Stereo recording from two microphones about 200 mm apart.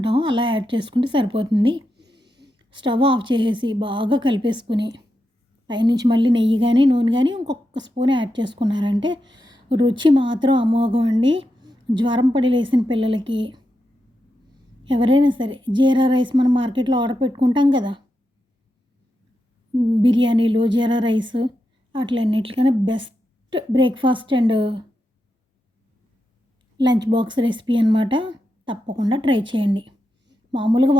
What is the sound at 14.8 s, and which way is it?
A woman's voice, 25° right (ahead or behind).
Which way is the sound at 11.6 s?
25° right (ahead or behind).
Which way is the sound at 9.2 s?
20° right (ahead or behind).